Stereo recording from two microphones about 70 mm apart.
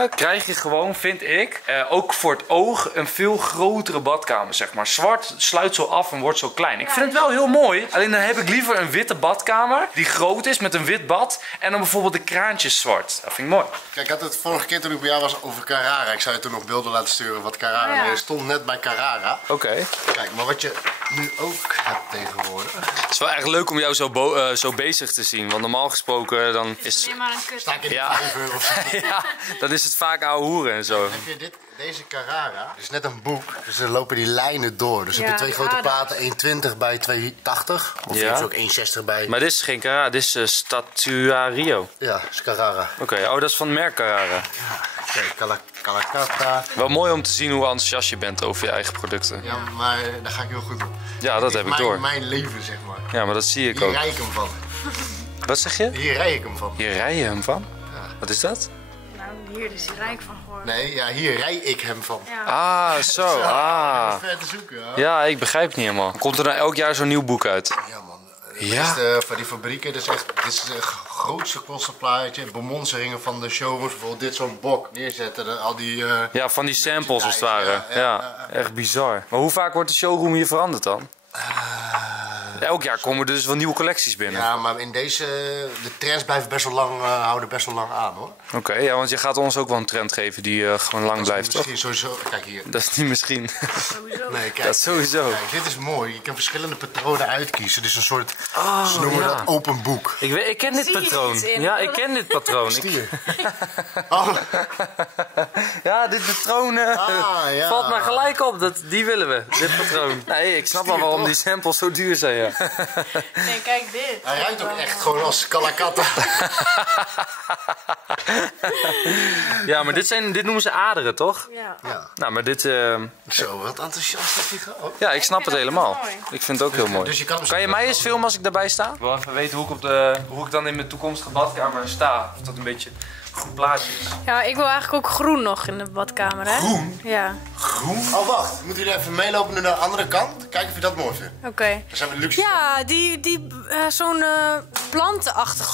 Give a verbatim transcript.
krijg je gewoon, vind ik, uh, ook voor het oog een veel grotere badkamer, zeg maar. Zwart sluit zo af en wordt zo klein. Ik vind het wel heel mooi. Alleen dan heb ik liever een witte badkamer die groot is met een wit bad en dan bijvoorbeeld de kraantjes zwart. Dat vind ik mooi. Kijk, ik had het vorige keer toen ik bij jou was over Carrara. Ik zou je toen nog beelden laten sturen wat Carrara ja. is. Stond net bij Carrara. Oké. Okay. Kijk, maar wat je nu ook hebt tegenwoordig. Het is wel echt leuk om jou zo, uh, zo bezig te zien. Want normaal gesproken dan is... is maar een kut. Sta ik in ja. vijf euro of zo. Ja, dan is het vaak ouwe hoeren en zo. Dan heb je dit, deze Carrara. Het is net een boek. Dus er lopen die lijnen door. Dus ja, heb je twee grote platen. één twintig bij twee tachtig. Of ja. je hebt ook één zestig bij. Maar dit is geen Carrara. Dit is uh, Statuario. Ja, dat is Carrara. Oké, okay. Oh, dat is van het merk Carrara. Ja. Kijk, Calacata. Wel mooi om te zien hoe enthousiast je bent over je eigen producten. Ja, maar daar ga ik heel goed op. Ja, dat heb ik mijn, door. Mijn leven, zeg maar. Ja, maar dat zie ik Hier ook. Hier rij ik hem van. Wat zeg je? Hier rij ik hem van. Hier rij je hem van? Ja. Wat is dat? Nou, hier is hij rijk van geworden. Nee, ja, hier rij ik hem van. Ja. Ah, zo. zo ah. Ver te zoeken, ja. ja, ik begrijp het niet helemaal. Komt er dan elk jaar zo'n nieuw boek uit? Ja, man. Ja. De, van die fabrieken, dus echt, dit is het grootste kostenplaatje, bemonsteringen van de showrooms, bijvoorbeeld dit zo'n bok neerzetten, al die... Uh, ja, van die samples als het ware. Ja, ja, ja, ja, echt bizar. Maar hoe vaak wordt de showroom hier veranderd dan? Uh, Elk jaar komen er dus wel nieuwe collecties binnen. Ja, maar in deze, de trends blijven best wel lang, uh, houden best wel lang aan, hoor. Oké, okay, ja, want je gaat ons ook wel een trend geven die uh, gewoon lang blijft, toch? Sowieso, kijk hier. Dat is niet misschien. Sowieso. Nee, kijk, dat is sowieso. Kijk, dit is mooi. Je kan verschillende patronen uitkiezen. Dus een soort, oh, ze noemen ja. dat open boek. Ik, weet, ik ken dit patroon. Ja, ik ken dit patroon. Ik... oh. Ja, dit patroon uh, ah, ja. valt maar gelijk op. Dat, die willen we, dit patroon. Nee, ik snap wel waarom die samples zo duur zijn, ja. Nee, kijk dit. Hij ruikt ook echt gewoon als Calacata. Ja, maar dit, zijn, dit noemen ze aderen, toch? Ja. ja. Nou, maar dit... Uh... Zo, wat enthousiast is die gewoon. Ja, ik snap ik het helemaal. Het ik vind het ook dus, heel mooi. Dus je kan, kan je mij eens filmen als ik daarbij sta? Ik wil even weten hoe ik, op de, hoe ik dan in mijn toekomstige badkamer sta. Of dat een beetje een goed plaatje is. Ja, ik wil eigenlijk ook groen nog in de badkamer, hè? Groen? Ja. Groen? Oh, wacht. Moeten jullie even meelopen naar de andere kant? Kijken of je dat mooi vindt. Oké. Okay. Dan zijn we luxe. Ja, die, die uh, zo'n uh, plantenachtig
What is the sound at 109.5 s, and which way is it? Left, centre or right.
Speech, left.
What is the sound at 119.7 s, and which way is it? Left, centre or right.
Speech, centre.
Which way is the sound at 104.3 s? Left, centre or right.
Left.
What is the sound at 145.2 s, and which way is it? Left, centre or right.
Speech, left.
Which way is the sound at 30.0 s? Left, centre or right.
Left.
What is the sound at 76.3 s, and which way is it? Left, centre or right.
A man's voice, centre.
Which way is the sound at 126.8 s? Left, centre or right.
Right.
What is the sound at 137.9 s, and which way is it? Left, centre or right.
Speech, right.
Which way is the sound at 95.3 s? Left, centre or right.
Centre.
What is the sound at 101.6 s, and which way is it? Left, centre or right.
Speech, left.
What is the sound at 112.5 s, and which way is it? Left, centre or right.
Speech, left.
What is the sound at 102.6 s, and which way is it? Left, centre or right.
Speech, left.